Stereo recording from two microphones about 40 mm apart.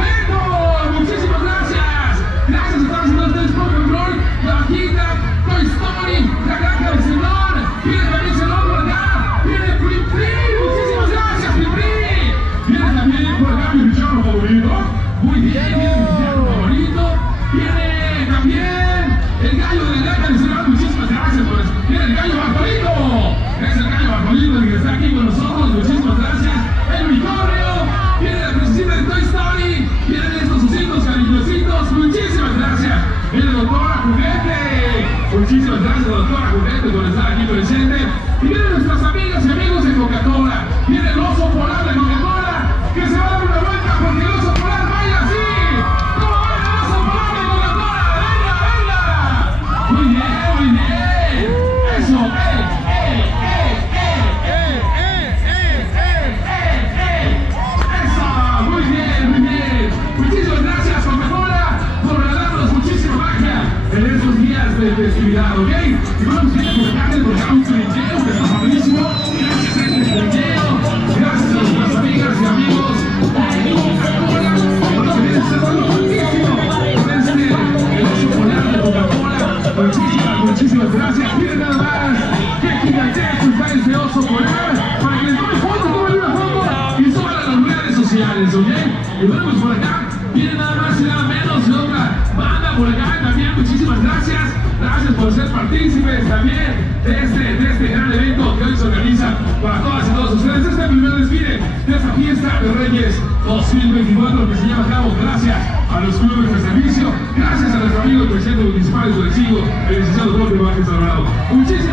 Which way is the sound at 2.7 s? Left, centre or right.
Centre.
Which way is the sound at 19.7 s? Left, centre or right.
Centre.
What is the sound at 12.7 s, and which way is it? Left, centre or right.
Music, centre.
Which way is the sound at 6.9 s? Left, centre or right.
Centre.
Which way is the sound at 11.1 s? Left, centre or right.
Centre.